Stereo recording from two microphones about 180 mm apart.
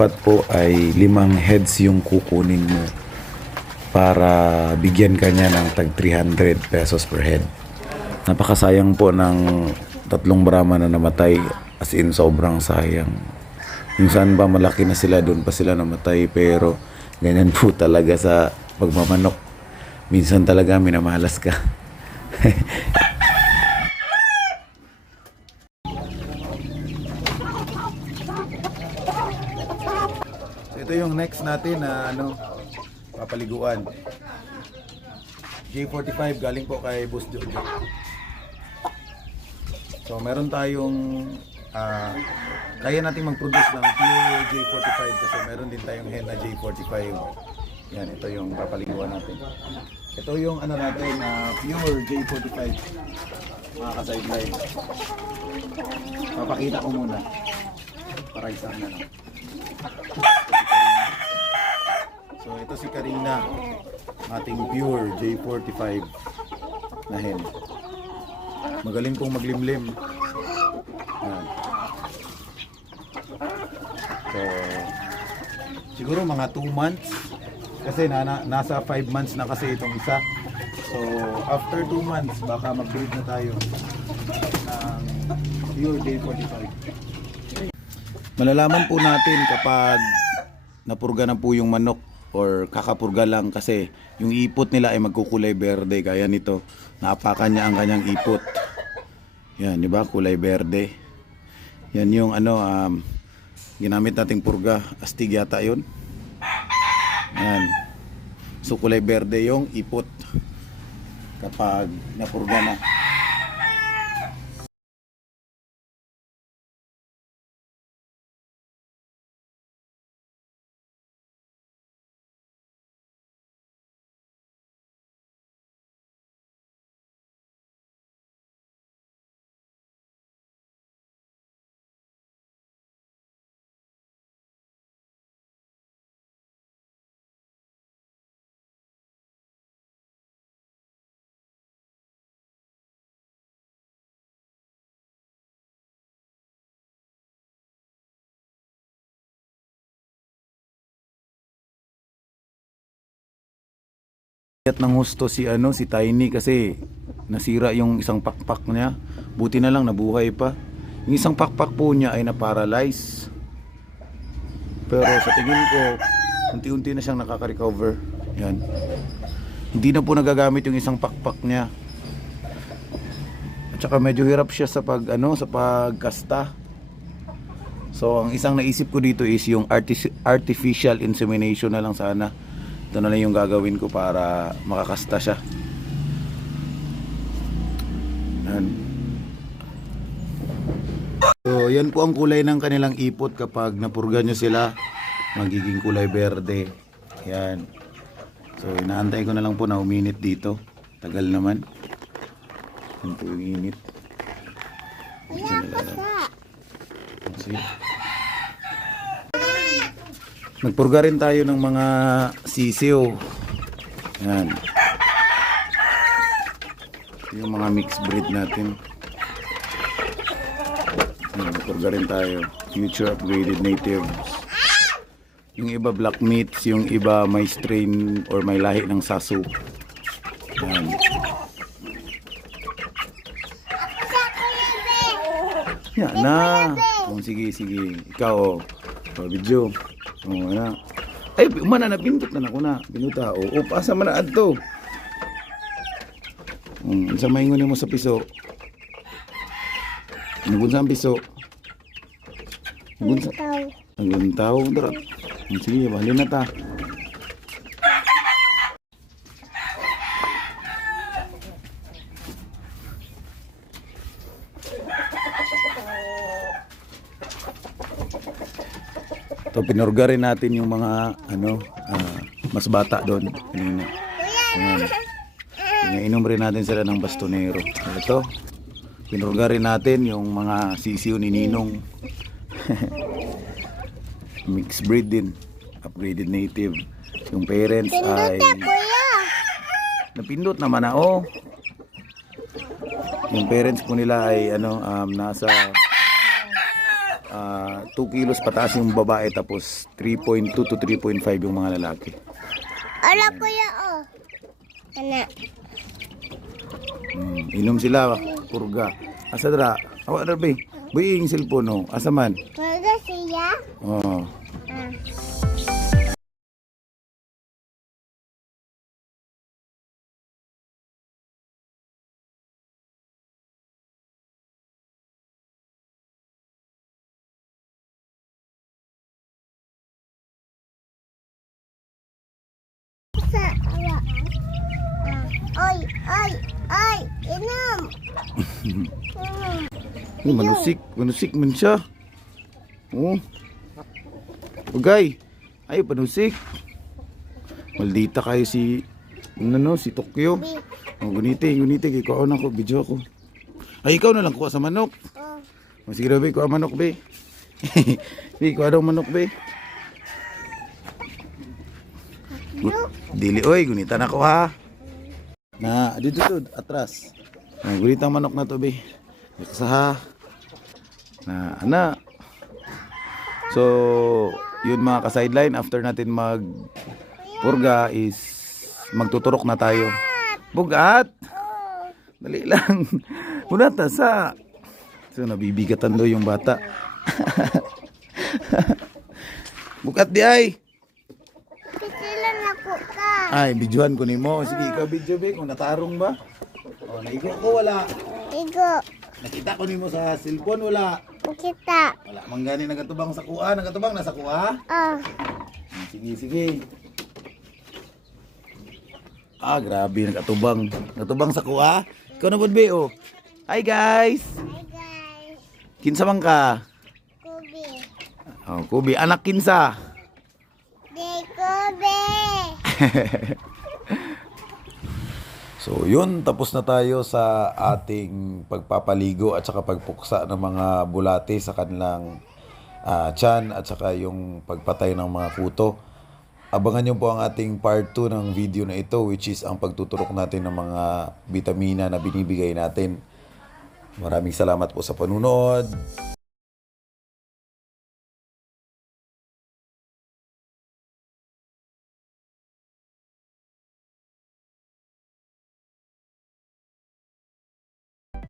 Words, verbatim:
Dapat po ay limang heads yung kukunin mo para bigyan ka niya ng tag three hundred pesos per head. Napakasayang po ng tatlong Brahma na namatay, as in sobrang sayang. Minsan ba malaki na sila, doon pa sila namatay, pero ganyan po talaga sa pagmamanok. Minsan talaga minamalas ka. Ito yung next natin na ano, papaliguan. J forty-five galing po kay Boss Jojo. So meron tayong uh, kaya natin mag-produce ng pure J forty-five kasi meron din tayong hen na J forty-five. Yan, ito yung papaliguan natin. Ito yung ano natin na uh, pure J forty-five. Mga ka-sideline. Papakita ko muna para isang na lang. So ito si Karina, ating pure J forty-five na hen. Magaling pong maglimlim. Ayan. So siguro mga two months kasi na, na, nasa five months na kasi itong isa. So after two months baka mag-breed na tayo ng pure J forty-five. Malalaman po natin kapag napurga na po yung manok or kakapurga lang kasi yung ipot nila ay magkukulay berde. Kaya nito, naapakan niya ang kanyang ipot. Yan, di ba? Kulay berde. Yan yung ano, um, ginamit nating purga. Astig yata yun. Yan. So kulay berde yung ipot kapag napurga na. Ng husto si ano si Tiny kasi nasira yung isang pakpak niya. Buti na lang nabuhay pa. Yung isang pakpak po niya ay na-paralyze. Pero sa tingin ko unti-unti na siyang nakaka-recover. Yan. Hindi na po nagagamit yung isang pakpak niya. At saka medyo hirap siya sa pag ano sa pagkasta. So ang isang naisip ko dito is yung arti- artificial insemination na lang sana. Ito na lang yung gagawin ko para makakasta siya. Yan. So yan po ang kulay ng kanilang ipot kapag napurga nyo sila. Magiging kulay berde. Yan. So inaantay ko na lang po na uminit dito. Tagal naman. Yan po yung init. See? Nagpurga rin tayo ng mga sisiw. Yan. Yung mga mixed breed natin. Yan, nagpurga rin tayo. Future upgraded natives. Yung iba black meats, yung iba may strain or may lahi ng saso. Yan. Yan na. Oh, sige, sige. Ikaw, oh. Oh, video. Oh, na. Ay, umana na pindot na ako na. Pinuta. O, oh, pasa man na adto. Um, sa maingon mo sa piso. Ano sa piso? Ang guntaw. Ang guntaw. Sige, bali na ta. So, pinurga rin natin yung mga ano, uh, mas bata doon. Kanina. Ayan. Inom rin natin sila ng bastonero. Ito, pinurga rin natin yung mga sisiw ni Ninong. Mixed breed din. Upgraded native. Yung parents ay... Napindot naman na, oh. Yung parents po nila ay ano, um, nasa... Uh, two kilos pataas yung babae, tapos three point two to three point five yung mga lalaki. Ala kuya, oh. Ana. Hmm, inom sila, purga. Asa dra? Awa dra be. Buing cellphone no. Asa man? Purga siya. Oh. Ah. Oy, oy, oy, inom. Oh, manusik, manusik man siya. Oh. Ugay. Ay, panusik. Maldita kayo si ano, si Tokyo. Oh, gunite, gunite kay kuha na ko, video ko. Ay, ikaw na lang kuha sa manok. Oh. Sige daw, be, kuha manok, be. Be, kuha daw manok, be. Dili, oy, gunita na ko ha. Na, dito to, atras. Na, gunitang manok na to, be. Yaksa. Na, ana. So, yun mga ka-sideline, after natin mag purga is magtuturok na tayo. Bugat. Dali lang. Bunata sa. So, nabibigatan do yung bata. Bugat di ay. Ay, bidyuhan ko ni mo. Sige, ikaw bidyo, be. Kung natarong ba? O, naigo ko, wala. Igo. Nakita ko ni mo sa cellphone, wala. Nakita. Wala, manggani nagatubang sa kuha. Nagatubang na sa kuha? Ah. Sige, sige. Ah, grabe, nagatubang. Nagatubang sa kuha? Ikaw na, be, oh. Hi, guys. Hi, guys. Kinsa man ka? Kubi. Oh, Kubi. Anak kinsa? De Kubi. So yun, tapos na tayo sa ating pagpapaligo at saka pagpuksa ng mga bulate sa kanilang uh, tiyan at saka yung pagpatay ng mga kuto. Abangan nyo po ang ating part two ng video na ito, which is ang pagtuturok natin ng mga vitamina na binibigay natin. Maraming salamat po sa panunood.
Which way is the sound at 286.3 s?
5° left (ahead or behind).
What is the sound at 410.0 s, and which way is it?
A child's voice, 10° left (ahead or behind).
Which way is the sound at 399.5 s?
50° left (ahead or behind).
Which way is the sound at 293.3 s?
10° left (ahead or behind).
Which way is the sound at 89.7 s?
45° left (ahead or behind).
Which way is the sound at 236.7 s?
20° right (ahead or behind).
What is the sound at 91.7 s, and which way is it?
Speech, 35° left (ahead or behind).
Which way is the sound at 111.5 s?
45° left (ahead or behind).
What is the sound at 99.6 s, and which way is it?
Speech, 45° left (ahead or behind).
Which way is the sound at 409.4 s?
30° left (ahead or behind).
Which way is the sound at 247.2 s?
30° left (ahead or behind).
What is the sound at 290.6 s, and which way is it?
Speech, 10° left (ahead or behind).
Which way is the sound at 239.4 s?
20° left (ahead or behind).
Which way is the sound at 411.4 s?
40° right (ahead or behind).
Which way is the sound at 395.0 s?
30° left (ahead or behind).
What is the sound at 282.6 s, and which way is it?
Wild animals, 10° left (ahead or behind).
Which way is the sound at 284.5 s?
10° left (ahead or behind).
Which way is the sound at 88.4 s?
40° left (ahead or behind).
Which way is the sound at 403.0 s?
Centre (ahead or behind).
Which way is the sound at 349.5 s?
10° right (ahead or behind).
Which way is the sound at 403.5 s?
20° left (ahead or behind).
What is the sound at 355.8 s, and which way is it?
Speech, 15° left (ahead or behind).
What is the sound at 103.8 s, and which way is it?
Speech, 65° left (ahead or behind).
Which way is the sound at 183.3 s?
Centre (ahead or behind).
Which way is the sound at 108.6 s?
45° left (ahead or behind).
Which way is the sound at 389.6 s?
5° right (ahead or behind).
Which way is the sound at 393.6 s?
25° left (ahead or behind).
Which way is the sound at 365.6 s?
30° left (ahead or behind).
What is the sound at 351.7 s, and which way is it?
Speech, 15° left (ahead or behind).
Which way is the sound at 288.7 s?
20° right (ahead or behind).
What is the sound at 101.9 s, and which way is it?
Speech, 50° left (ahead or behind).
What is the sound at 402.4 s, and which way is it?
Speech, 20° left (ahead or behind).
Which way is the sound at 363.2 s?
Centre (ahead or behind).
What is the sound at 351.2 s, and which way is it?
Speech, 5° left (ahead or behind).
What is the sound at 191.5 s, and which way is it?
Speech, 10° left (ahead or behind).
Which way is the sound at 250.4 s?
25° left (ahead or behind).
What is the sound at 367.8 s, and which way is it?
A man's voice, 40° left (ahead or behind).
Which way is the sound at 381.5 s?
5° left (ahead or behind).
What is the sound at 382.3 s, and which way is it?
Speech, 10° right (ahead or behind).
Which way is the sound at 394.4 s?
15° left (ahead or behind).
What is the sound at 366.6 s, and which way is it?
Speech, 20° left (ahead or behind).